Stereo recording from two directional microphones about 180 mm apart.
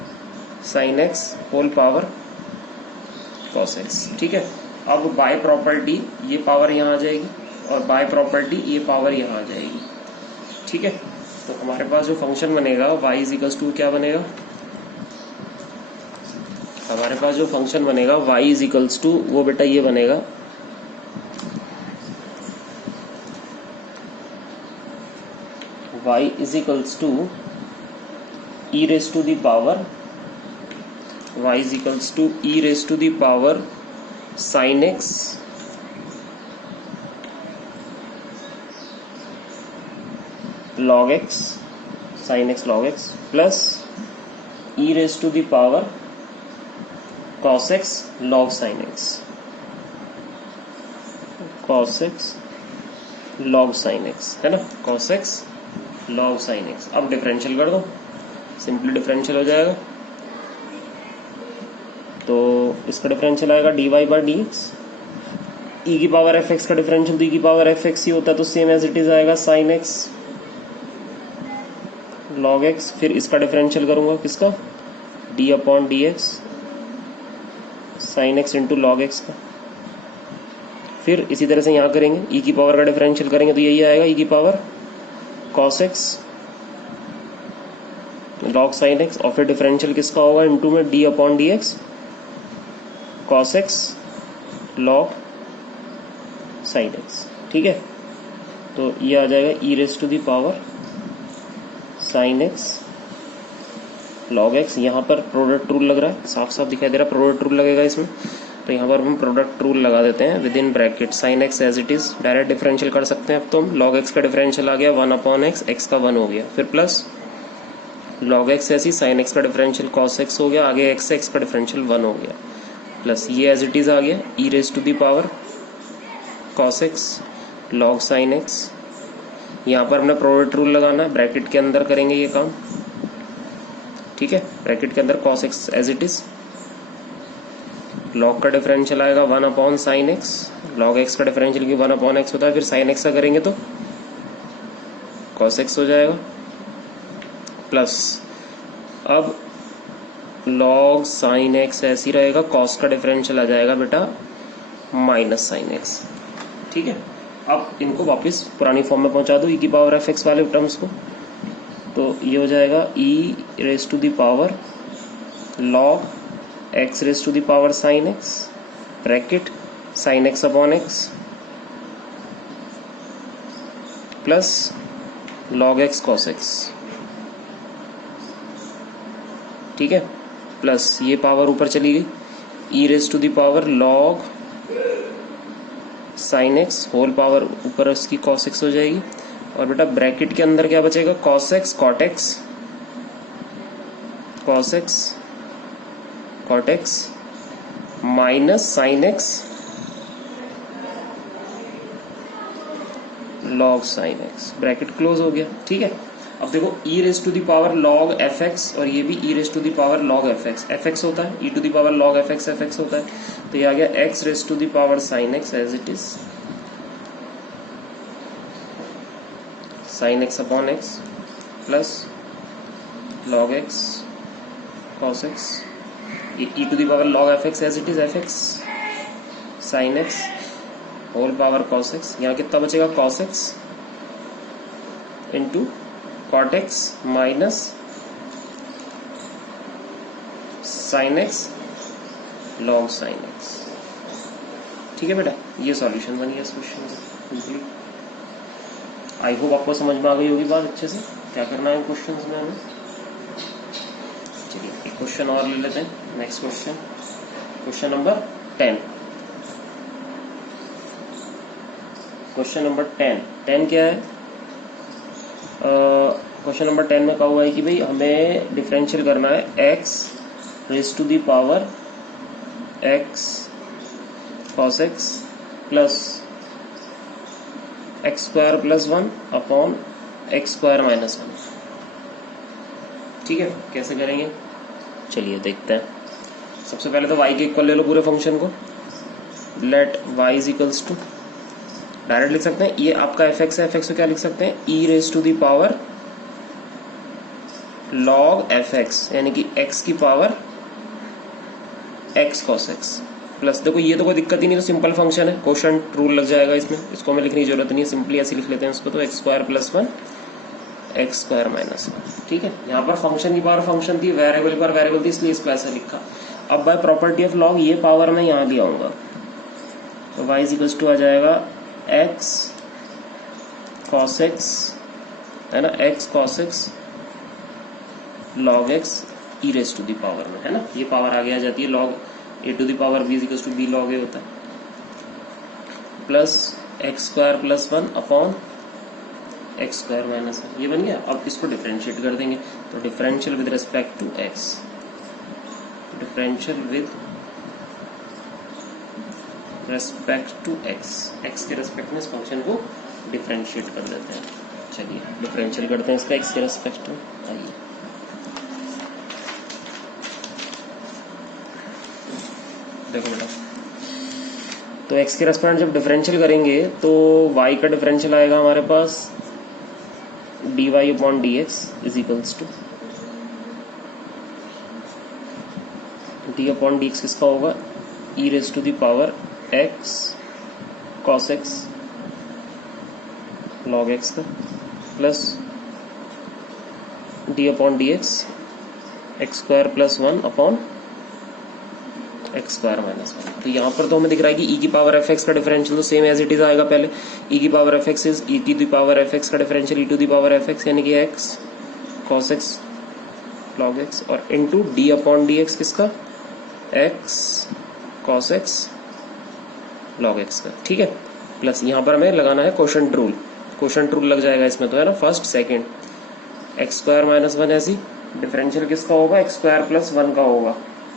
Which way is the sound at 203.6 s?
65° left (ahead or behind).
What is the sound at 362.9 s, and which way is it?
Speech, 65° left (ahead or behind).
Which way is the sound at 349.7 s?
65° left (ahead or behind).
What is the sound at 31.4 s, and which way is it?
Speech, 60° left (ahead or behind).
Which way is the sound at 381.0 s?
50° left (ahead or behind).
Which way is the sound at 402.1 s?
65° left (ahead or behind).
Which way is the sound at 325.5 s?
70° left (ahead or behind).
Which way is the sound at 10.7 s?
60° left (ahead or behind).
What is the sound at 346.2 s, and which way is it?
Speech, 70° left (ahead or behind).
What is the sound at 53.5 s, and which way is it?
A man's voice, 45° left (ahead or behind).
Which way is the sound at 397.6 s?
70° left (ahead or behind).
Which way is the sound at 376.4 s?
50° left (ahead or behind).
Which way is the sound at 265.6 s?
60° left (ahead or behind).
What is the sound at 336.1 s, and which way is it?
Speech, 70° left (ahead or behind).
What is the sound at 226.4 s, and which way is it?
Speech, 65° left (ahead or behind).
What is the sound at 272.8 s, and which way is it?
Speech, 60° left (ahead or behind).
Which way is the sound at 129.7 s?
70° left (ahead or behind).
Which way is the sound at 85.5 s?
50° left (ahead or behind).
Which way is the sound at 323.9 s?
65° left (ahead or behind).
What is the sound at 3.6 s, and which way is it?
A man's voice, 65° left (ahead or behind).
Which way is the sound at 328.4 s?
70° left (ahead or behind).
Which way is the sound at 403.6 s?
70° left (ahead or behind).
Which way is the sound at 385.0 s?
55° left (ahead or behind).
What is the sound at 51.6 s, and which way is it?
A man's voice, 45° left (ahead or behind).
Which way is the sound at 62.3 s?
45° left (ahead or behind).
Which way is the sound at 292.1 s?
70° left (ahead or behind).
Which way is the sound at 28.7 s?
45° left (ahead or behind).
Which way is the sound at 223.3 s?
65° left (ahead or behind).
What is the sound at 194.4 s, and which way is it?
Speech, 65° left (ahead or behind).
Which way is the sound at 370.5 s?
50° left (ahead or behind).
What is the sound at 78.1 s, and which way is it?
Speech, 50° left (ahead or behind).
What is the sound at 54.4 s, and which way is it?
Speech, 60° left (ahead or behind).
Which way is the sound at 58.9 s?
60° left (ahead or behind).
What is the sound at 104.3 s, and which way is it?
Speech, 45° left (ahead or behind).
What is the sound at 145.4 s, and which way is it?
Speech, 70° left (ahead or behind).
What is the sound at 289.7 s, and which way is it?
Speech, 70° left (ahead or behind).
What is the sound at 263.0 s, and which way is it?
Speech, 60° left (ahead or behind).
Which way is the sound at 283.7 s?
60° left (ahead or behind).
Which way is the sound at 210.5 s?
65° left (ahead or behind).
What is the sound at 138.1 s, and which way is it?
Speech, 70° left (ahead or behind).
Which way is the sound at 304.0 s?
65° left (ahead or behind).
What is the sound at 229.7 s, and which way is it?
Speech, 65° left (ahead or behind).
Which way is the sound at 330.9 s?
65° left (ahead or behind).